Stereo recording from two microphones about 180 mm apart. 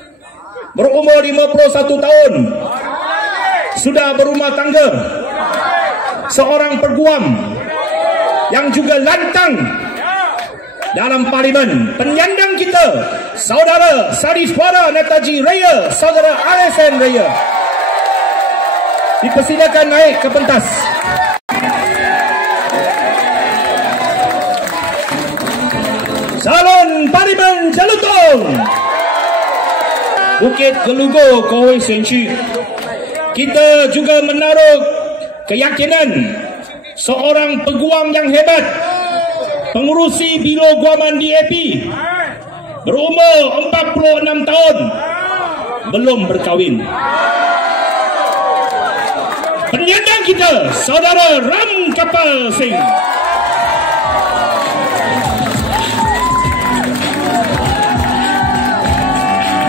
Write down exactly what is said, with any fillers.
Berumur lima puluh satu tahun. Sudah berumah tangga. Seorang peguam yang juga lantang dalam parlimen. Penyandang kita, Saudara Sarifara Netaji Raya, Saudara R S N Raya. Dipersilakan naik ke pentas. Calon Parlimen Jelutong Bukit Gelugur Kohoi Senci. Kita juga menaruh keyakinan seorang peguam yang hebat, pengurusi Biro Guaman D A P, berumur empat puluh enam tahun, belum berkahwin. Penyandang kita, Saudara Ram Kapal Singh.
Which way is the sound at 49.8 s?
25° left (ahead or behind).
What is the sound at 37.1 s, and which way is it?
A man's voice, 20° left (ahead or behind).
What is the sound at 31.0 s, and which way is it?
A man's voice, 20° left (ahead or behind).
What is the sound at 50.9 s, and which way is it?
A man's voice, 25° left (ahead or behind).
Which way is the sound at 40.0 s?
25° left (ahead or behind).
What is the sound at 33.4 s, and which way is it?
A man's voice, 20° left (ahead or behind).